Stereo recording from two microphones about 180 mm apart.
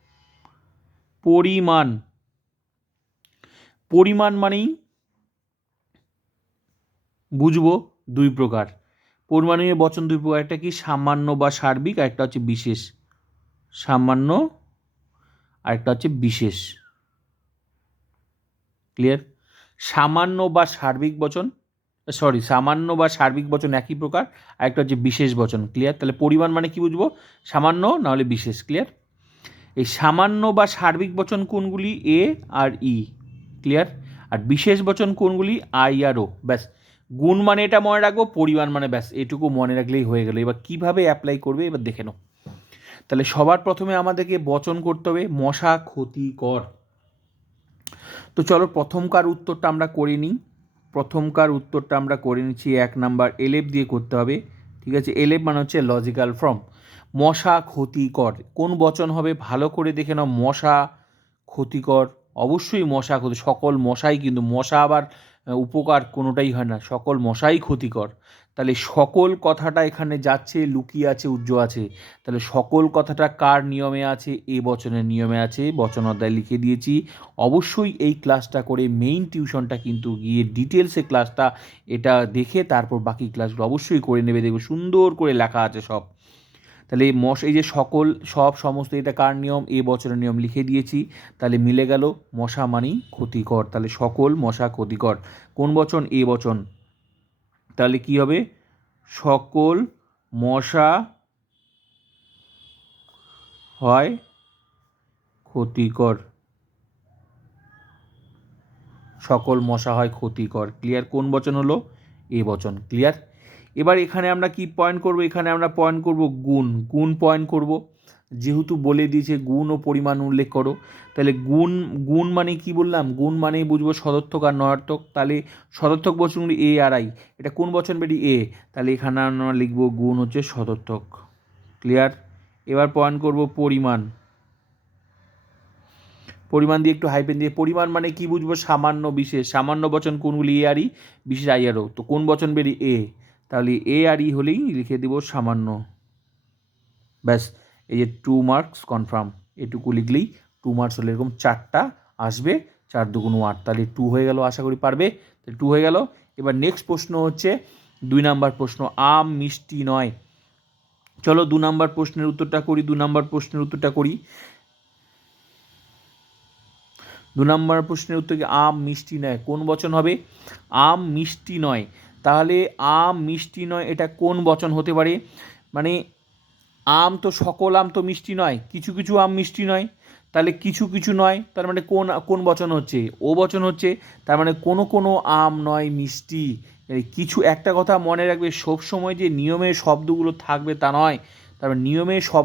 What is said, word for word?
পরিমাণ, পরিমাণ মানেই বুঝবো দুই প্রকার। পরিমাণীয় বচন দুই প্রকার, একটা কি সামান্য বা সার্বিক, আর একটা হচ্ছে বিশেষ। সামান্য আর একটা হচ্ছে বিশেষ। ক্লিয়ার? সামান্য বা সার্বিক বচন, সরি সামান্য বা সার্বিক বচন একই প্রকার, আর একটা হচ্ছে বিশেষ বচন। ক্লিয়ার? তাহলে পরিমাণ মানে কি বুঝবো? সামান্য না হলে বিশেষ। ক্লিয়ার? এই সামান্য বা সার্বিক বচন কোনগুলি? এ আর ই। ক্লিয়ার? আর বিশেষ বচন কোনগুলি? আই আর ও। ব্যাস, গুণ মানে এটা মনে রাখবো, পরিমাণ মানে ব্যাস এটুকু মনে রাখলেই হয়ে গেল। এবার কীভাবে অ্যাপ্লাই করবে এবার দেখে নাও। তাহলে সবার প্রথমে আমাদেরকে বচন করতে হবে মশা ক্ষতিকর। তো চলো প্রথমকার উত্তরটা আমরা করে নিই। প্রথমকার উত্তরটা আমরা করে নিচ্ছি এক নাম্বার এলএফ দিয়ে করতে হবে। ঠিক আছে? এলএফ মানে হচ্ছে লজিক্যাল ফর্ম। মশা ক্ষতিকর কোন বচন হবে ভালো করে দেখে নাও। মশা ক্ষতিকর, অবশ্যই মশা ক্ষতি, সকল মশাই, কিন্তু মশা আবার উপকার কোনোটাই হয় না, সকল মশাই ক্ষতিকর। তাহলে সকল কথাটা এখানে যাচ্ছে, লুকিয়ে আছে, উজ্জ্ব আছে। তাহলে সকল কথাটা কার নিয়মে আছে? এ বচনের নিয়মে আছে। বচন অধ্যায় লিখে দিয়েছি। অবশ্যই এই ক্লাসটা করে মেইন টিউশনটা কিন্তু গিয়ে ডিটেলসে ক্লাসটা এটা দেখে তারপর বাকি ক্লাসগুলো অবশ্যই করে নেবে। দেখবে সুন্দর করে লেখা আছে সব। তাহলে এই মশ এই যে সকল সব সমস্ত এটা কার নিয়ম? এ বচনের নিয়ম লিখে দিয়েছি। তাহলে মিলে গেল মশা মানেই ক্ষতিকর। তাহলে সকল মশা ক্ষতিকর কোন বচন? এ বচন। তাহলে কি হবে? সকল মশা হয় ক্ষতিকর। সকল মশা হয় ক্ষতিকর। ক্লিয়ার? কোন বচন হলো? এ বচন। ক্লিয়ার? এবার এখানে আমরা কি পয়েন্ট করব? এখানে আমরা পয়েন্ট করব গুণ। গুণ পয়েন্ট করব, যেহেতু বলে দিয়েছে গুণ ও পরিমাণ উল্লেখ করো। তাহলে গুণ, গুণ মানে কি বললাম? গুণ মানেই বুঝবো সদর্থক আর নয়ার্থক। তাহলে সদর্থক বচনগুলি এ আর আই। এটা কোন বচন বেরি? এ। তাহলে এখানে আমরা লিখবো গুণ হচ্ছে সদর্থক। ক্লিয়ার? এবার পয়েন্ট করব পরিমাণ। পরিমাণ দিয়ে একটু হাইপেন দিয়ে, পরিমাণ মানে কি বুঝবো? সামান্য বিশেষ। সামান্য বচন কোনগুলি? এ আর ই, বিশেষ আই আর ও। তো কোন বচন বেরি? এ। তাহলে এ আর ই হলেই লিখে দেব সামান্য। ব্যাস, এই যে টু মার্কস কনফার্ম। এটুকু লিখলেই টু মার্কস হলে এরকম চারটা আসবে, চার দুগুণ আট। তাহলে টু হয়ে গেল, আশা করি পারবে। তাহলে টু হয়ে গেল। এবার নেক্সট প্রশ্ন হচ্ছে দুই নাম্বার প্রশ্ন, আম মিষ্টি নয়। চলো দু নাম্বার প্রশ্নের উত্তরটা করি। দু নাম্বার প্রশ্নের উত্তরটা করি দু নাম্বার প্রশ্নের উত্তর কি? আম মিষ্টি নয় কোন বচন হবে? আম মিষ্টি নয়। তাহলে আম মিষ্টি নয় এটা কোন বচন হতে পারে? মানে আম তো সকল আম তো মিষ্টি নয়, কিছু কিছু আম মিষ্টি নয়। তাহলে কিছু কিছু নয়, তার মানে কোন কোন বচন হচ্ছে? ও বচন হচ্ছে। তার মানে কোনো কোনো আম নয় মিষ্টি। কিছু একটা কথা মনে রাখবে, সবসময় যে নিয়মের শব্দগুলো থাকবে তা নয়। তারপর নিয়মের শব্দ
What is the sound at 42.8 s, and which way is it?
Speech, 5° right (ahead or behind).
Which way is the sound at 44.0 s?
15° right (ahead or behind).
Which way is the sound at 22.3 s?
10° right (ahead or behind).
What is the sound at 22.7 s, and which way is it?
A man's voice, 5° left (ahead or behind).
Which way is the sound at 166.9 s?
10° right (ahead or behind).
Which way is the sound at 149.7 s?
10° right (ahead or behind).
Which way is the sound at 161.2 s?
10° right (ahead or behind).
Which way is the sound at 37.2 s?
Centre (ahead or behind).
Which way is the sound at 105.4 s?
10° right (ahead or behind).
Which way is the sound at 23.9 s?
5° left (ahead or behind).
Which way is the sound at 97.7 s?
15° right (ahead or behind).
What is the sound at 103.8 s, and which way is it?
Speech, 10° right (ahead or behind).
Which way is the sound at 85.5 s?
10° right (ahead or behind).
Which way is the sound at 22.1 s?
5° left (ahead or behind).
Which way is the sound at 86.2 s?
Centre (ahead or behind).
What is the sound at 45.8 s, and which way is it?
Speech, 25° left (ahead or behind).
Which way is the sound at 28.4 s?
10° right (ahead or behind).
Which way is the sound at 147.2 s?
15° right (ahead or behind).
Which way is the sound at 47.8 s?
10° right (ahead or behind).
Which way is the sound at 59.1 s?
Centre (ahead or behind).